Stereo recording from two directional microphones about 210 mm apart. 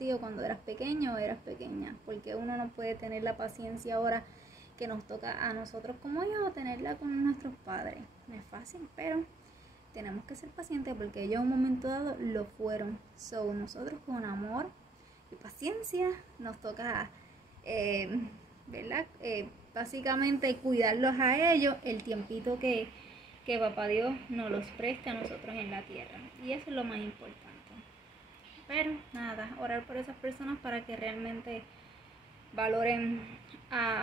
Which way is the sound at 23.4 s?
Centre (ahead or behind).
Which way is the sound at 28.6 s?
5° right (ahead or behind).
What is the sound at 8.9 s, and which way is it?
Speech, 15° right (ahead or behind).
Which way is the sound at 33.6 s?
Centre (ahead or behind).